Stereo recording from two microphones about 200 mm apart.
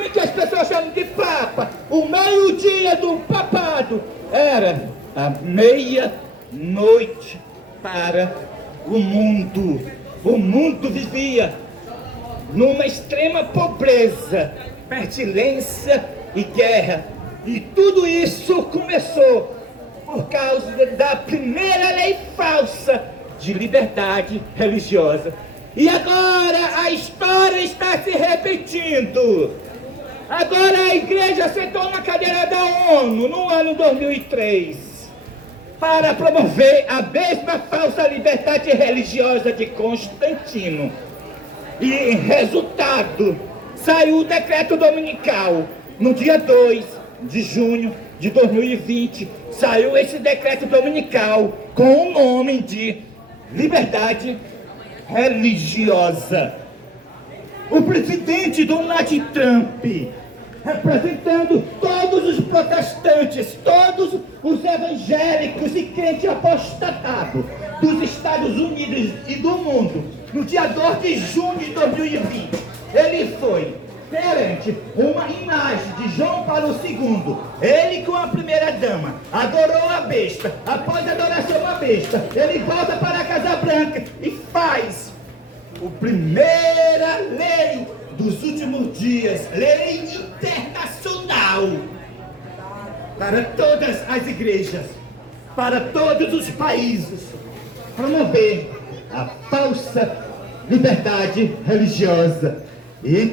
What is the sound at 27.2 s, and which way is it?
Speech, 10° left (ahead or behind).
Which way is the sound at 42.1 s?
40° right (ahead or behind).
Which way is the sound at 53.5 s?
40° right (ahead or behind).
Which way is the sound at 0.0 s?
25° right (ahead or behind).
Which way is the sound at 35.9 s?
35° right (ahead or behind).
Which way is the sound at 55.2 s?
Centre (ahead or behind).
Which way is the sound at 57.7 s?
5° left (ahead or behind).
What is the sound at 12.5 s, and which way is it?
A man's voice, 40° right (ahead or behind).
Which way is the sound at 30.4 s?
35° right (ahead or behind).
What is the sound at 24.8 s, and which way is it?
Speech, 10° left (ahead or behind).